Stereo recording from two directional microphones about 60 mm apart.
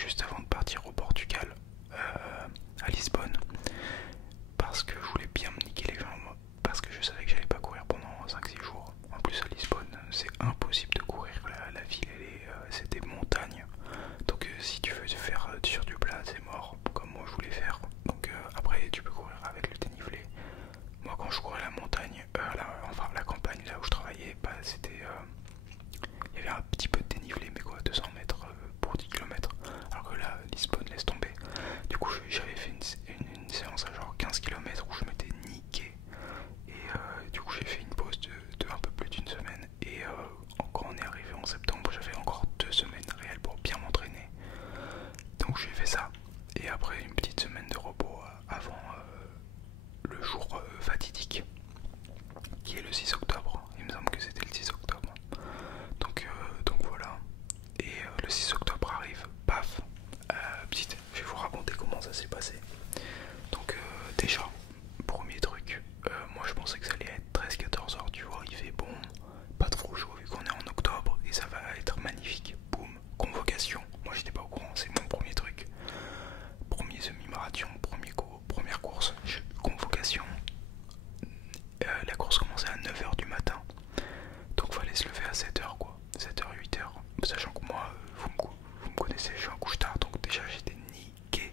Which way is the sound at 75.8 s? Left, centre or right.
Right.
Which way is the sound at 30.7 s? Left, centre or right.
Left.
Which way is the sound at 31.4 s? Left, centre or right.
Right.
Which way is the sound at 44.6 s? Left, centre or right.
Centre.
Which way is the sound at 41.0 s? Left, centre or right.
Right.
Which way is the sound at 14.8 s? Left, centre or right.
Left.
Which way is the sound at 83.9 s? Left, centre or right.
Right.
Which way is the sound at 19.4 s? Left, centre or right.
Right.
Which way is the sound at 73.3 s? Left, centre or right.
Centre.